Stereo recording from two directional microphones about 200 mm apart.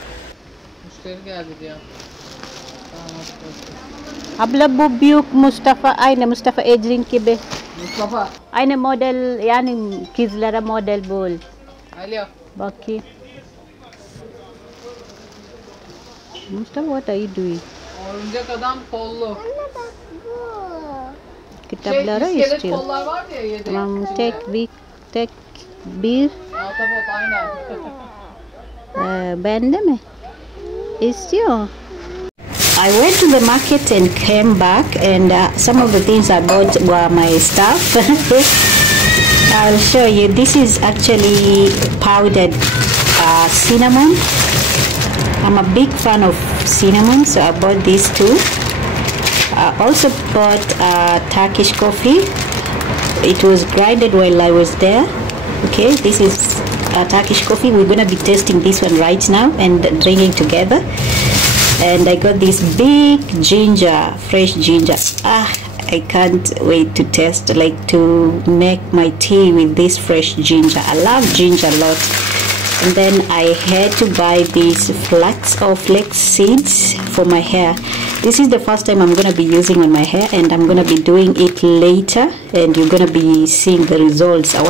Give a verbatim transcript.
Müşteri geldi diyor. Abla bu büyük Mustafa, aynı Mustafa Ecrin gibi. Mustafa. Aynı model, yani kızlara model bul. Alo. Bakayım. Mustafa, what are you doing? Oyuncak adam kollu. Anne bak bu. Kitapları şey, istiyor. İskelet kollar var ya yedek. Tamam, tek bir, tek bir. Ahtapot aynen. ee, bende mi? İstiyor. I went to the market and came back, and uh, some of the things I bought were my stuff. I'll show you. This is actually powdered uh, cinnamon. I'm a big fan of cinnamon, so I bought these two. I also bought uh, Turkish coffee. It was grinded while I was there. Okay, this is uh, Turkish coffee. We're going to be tasting this one right now and drinking together. And I got this big ginger, fresh ginger. Ah, I can't wait to taste, like to make my tea with this fresh ginger. I love ginger a lot. And then I had to buy these flax or flax seeds for my hair. This is the first time I'm going to be using on my hair, and I'm going to be doing it later, and you're going to be seeing the results. I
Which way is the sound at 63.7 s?
35° right (ahead or behind).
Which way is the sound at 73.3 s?
35° right (ahead or behind).